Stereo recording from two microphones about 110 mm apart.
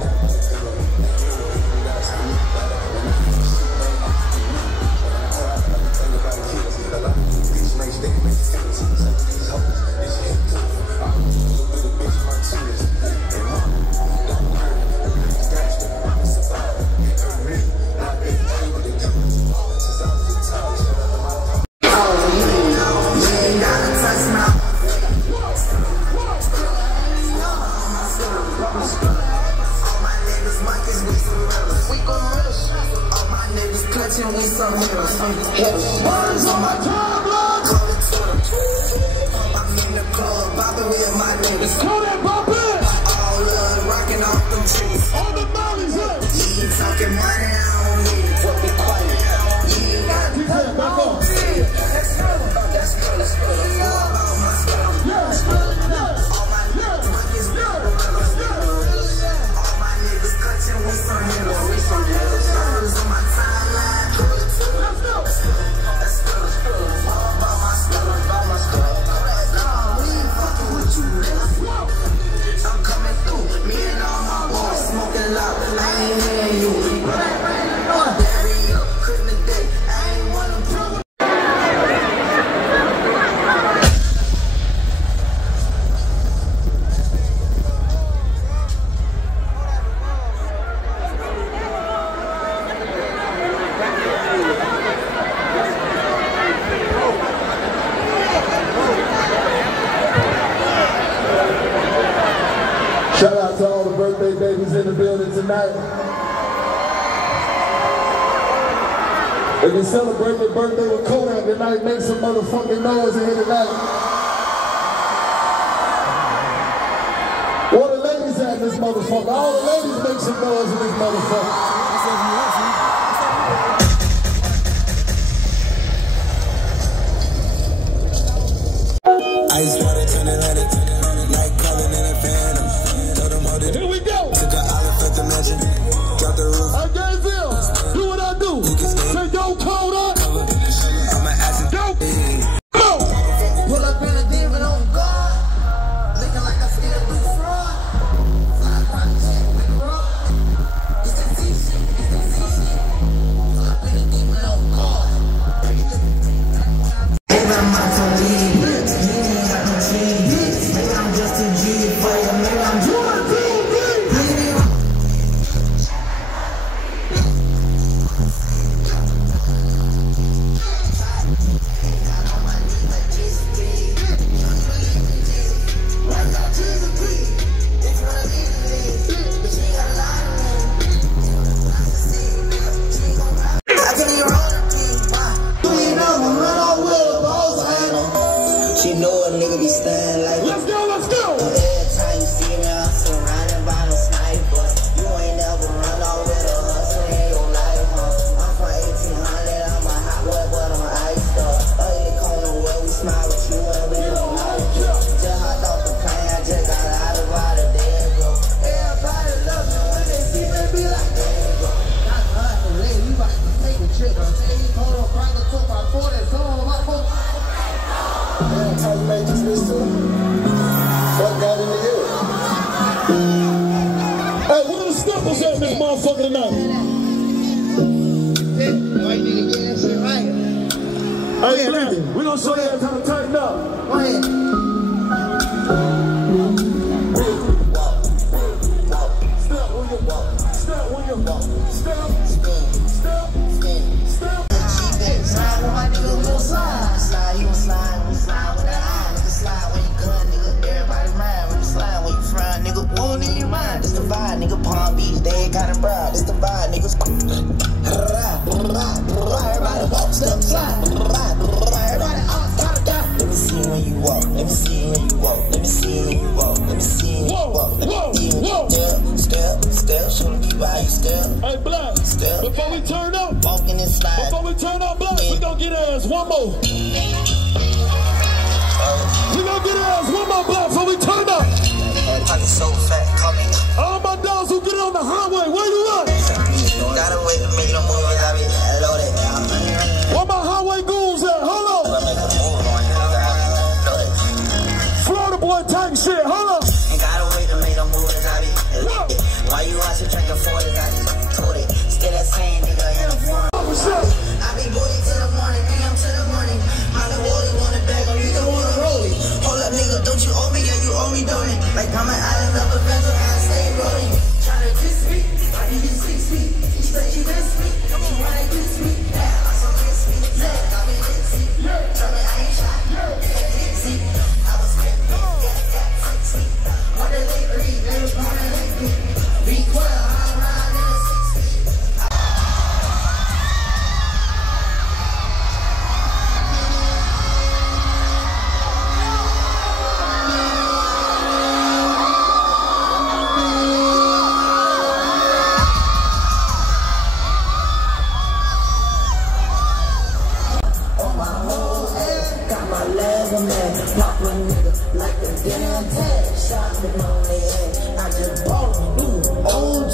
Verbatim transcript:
Words on my timeline. I'm in the club, Bobby with my niggas. Call that Bobby. All love, rocking off them trees. All the mollies up. You ain't talking money, I don't need it. What be quiet? You ain't got to come on. Let's go. Let's go. Let's go. All about my stuff. Let's go. All my niggas, all my niggas clutching, we some hitters. We some hitters. Words on my timeline. Let's go. Let's go. Let's go. Let's go. All about my stuff. About my stuff. We ain't fucking with you, nigga. I'm coming through. Me and all my boys smoking loud. I ain't hearing you. Bury up, couldn't day. I ain't wanna prove. Shout out to all the birthday babies in the building tonight. If you celebrate your birthday with Kodak tonight, make some motherfucking noise in here tonight. Where the ladies at in this motherfucker? All the ladies make some noise in this motherfucker. Ice water turn Atlantic, like calling in a phantom. Here we go. Took an island at the mansion. Drop the roof. I gave them. Do what I do. Say don't call up. I'm an acid. Go. Go. Pull up in a demon on guard. Looking like I still do fraud. Fly rock check with the rock. It's that C shit. It's that C shit. Pull up in a demon on guard. Maybe I'm out to leave. You ain't got no cheese. Maybe I'm just a G for you. Maybe I'm doing. She know a nigga be staying like. Let's go, let's go. Every time you see me, I'm surrounded by no snipers. You ain't never run off with a hustle in your life, huh? I'm from eighteen hundred, I'm a hot boy, but I'm an ice star. Ugly corner where we smile with you and we don't like you. Just hopped off the plane, I just got out about a day ago. Everybody love me when they see me, be like, there you go. That's hot and late, we about to take a trip. Hey, you told her, crack the top by forty, so on my phone. Man, how you made this list too? Fuck got in the hill. Hey, where the snuffles at this motherfucker tonight? Why you nigga getting that shit right? Hey, listen, we gonna show you how to tighten up. Go ahead. Walk, walk, step when you walk, step when you walk, step, step, step, step, step. Slide with my nigga, little slide. Slide, he gon' slide, gon' slide with the eye. Nigga slide when you cut, nigga. Everybody ride when you slide when you fry, nigga. Won't in your mind. This the vibe, nigga. Palm Beach, they ain't kinda broad. This the vibe, niggas. Everybody walk, step, slide. Everybody up, top down. Let me see when you walk. Let me see when you walk. Let me see when you walk. Let me see when you walk. Let me see when you step, step, step. Show them people how you step. Hey, Black. Step. Before we turn up, walking and slide. Before we turn up, Black, we gon' get ass one more. We gon' get ass one more, Black, before we turn up. Pocket so fat, call me. All my dogs who get on the highway, where you at? Gotta wait to make no moves, I be loaded. Where my highway goons at? Hold on. Florida boy type shit, hold on. Ain't gotta wait to make no moves, I be loaded. Why you watching drinking forties, I just told it. Still that same nigga in the front. I be booty till the morning, P M till the morning. Hollywood wanna bag on you, don't wanna roll it. Hold up, nigga, don't you owe me? Yeah, you owe me, don't it? Like Palmer Island up a vessel, I stay rolling. Tryna kiss me, I need you six feet. She said she miss me, she wanna kiss me. Yeah, I saw kiss me, yeah, got me litzy. Tell me I ain't shy, yeah, litzy. I was quick, yeah, yeah, sixty. One day late, read, they was born late. Be quiet, I'm riding in a six feet. Pop a nigga like a damn tag, shopping on the edge. I just bought them, ooh, old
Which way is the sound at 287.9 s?
30° right (ahead or behind).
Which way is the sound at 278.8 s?
45° right (ahead or behind).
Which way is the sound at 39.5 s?
50° right (ahead or behind).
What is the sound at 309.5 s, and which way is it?
Music, 5° left (ahead or behind).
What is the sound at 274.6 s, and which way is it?
Music, 55° right (ahead or behind).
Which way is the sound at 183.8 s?
30° right (ahead or behind).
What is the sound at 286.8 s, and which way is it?
Music, 40° right (ahead or behind).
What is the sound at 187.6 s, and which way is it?
Music, 50° right (ahead or behind).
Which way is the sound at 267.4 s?
50° right (ahead or behind).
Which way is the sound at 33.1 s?
45° right (ahead or behind).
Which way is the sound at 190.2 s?
65° right (ahead or behind).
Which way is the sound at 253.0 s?
5° right (ahead or behind).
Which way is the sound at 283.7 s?
45° right (ahead or behind).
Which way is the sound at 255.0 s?
25° right (ahead or behind).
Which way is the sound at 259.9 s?
40° right (ahead or behind).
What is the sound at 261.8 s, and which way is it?
Music, 30° right (ahead or behind).